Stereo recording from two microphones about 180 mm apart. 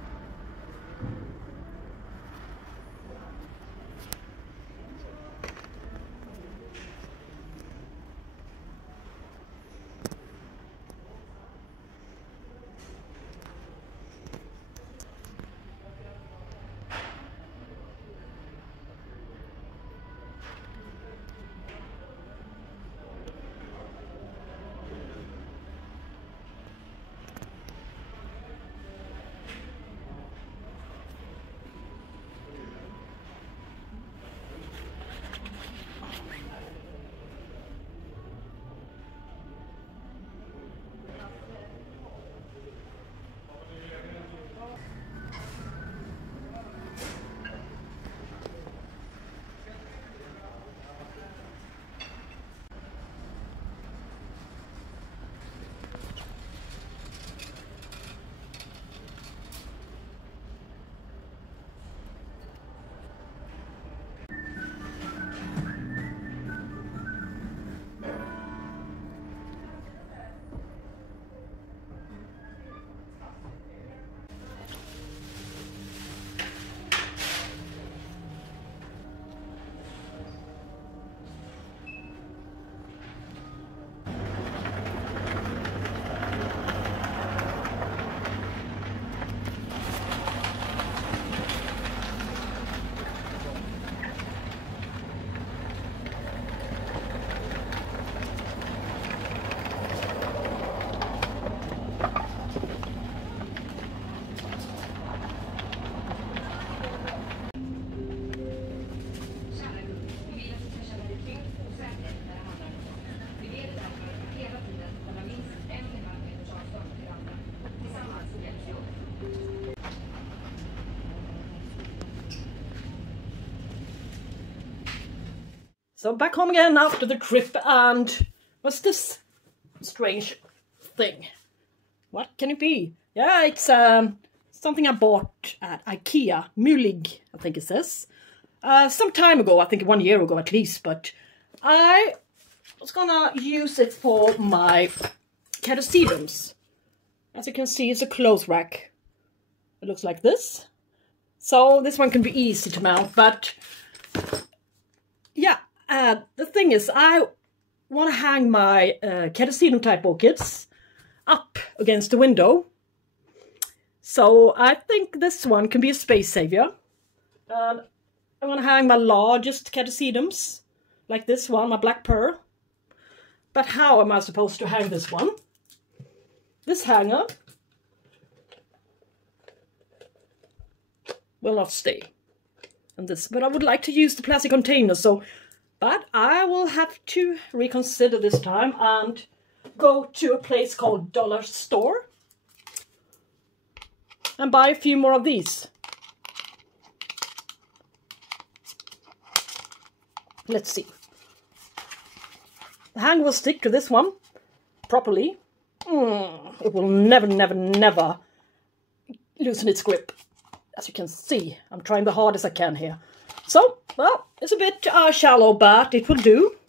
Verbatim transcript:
So back home again after the trip, and what's this strange thing? What can it be? Yeah, it's um, something I bought at IKEA, Mulig, I think it says. Uh, some time ago, I think one year ago at least, but I was gonna use it for my Caduceums. As you can see, it's a clothes rack. It looks like this. So this one can be easy to mount, but yeah. Uh, the thing is, I want to hang my uh, Caduceum type orchids up against the window. So I think this one can be a space savior. Uh, I want to hang my largest Caduceums, like this one, my Black Pearl. But how am I supposed to hang this one? This hanger will not stay. And this, but I would like to use the plastic container, so... But I will have to reconsider this time and go to a place called Dollar Store and buy a few more of these. Let's see. The hanger will stick to this one properly. Mm, it will never, never, never loosen its grip. As you can see, I'm trying the hardest I can here. So, well, it's a bit uh, shallow, but it will do.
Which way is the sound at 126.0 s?
5° left (ahead or behind).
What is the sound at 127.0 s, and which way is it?
Speech, 35° left (ahead or behind).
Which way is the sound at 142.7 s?
75° left (ahead or behind).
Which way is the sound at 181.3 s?
50° left (ahead or behind).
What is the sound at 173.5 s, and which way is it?
Speech, 75° left (ahead or behind).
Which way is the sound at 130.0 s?
55° left (ahead or behind).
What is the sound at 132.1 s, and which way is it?
Speech, 45° left (ahead or behind).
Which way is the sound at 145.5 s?
65° left (ahead or behind).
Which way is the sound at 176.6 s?
60° left (ahead or behind).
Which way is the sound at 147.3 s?
35° left (ahead or behind).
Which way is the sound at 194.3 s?
25° left (ahead or behind).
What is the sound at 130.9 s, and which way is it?
A woman's voice, 65° left (ahead or behind).